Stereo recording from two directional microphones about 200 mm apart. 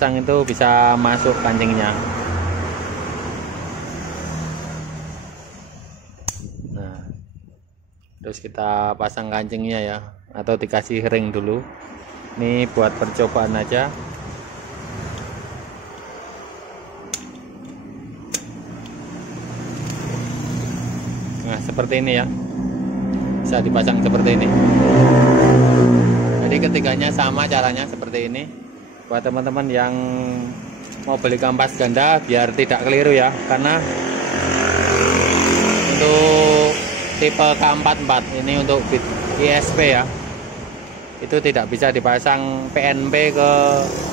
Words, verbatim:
itu bisa masuk kancingnya. Nah, terus kita pasang kancingnya ya, atau dikasih ring dulu. Ini buat percobaan aja. Nah, seperti ini ya, bisa dipasang seperti ini. Jadi ketiganya sama caranya seperti ini. Buat teman-teman yang mau beli kampas ganda biar tidak keliru ya, karena untuk tipe K empat puluh empat ini untuk I S P ya, itu tidak bisa dipasang P N P ke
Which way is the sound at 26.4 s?
35° right (ahead or behind).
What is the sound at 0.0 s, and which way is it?
Speech, 40° right (ahead or behind).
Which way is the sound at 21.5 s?
40° right (ahead or behind).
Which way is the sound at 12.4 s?
45° right (ahead or behind).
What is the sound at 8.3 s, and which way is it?
Speech, 40° right (ahead or behind).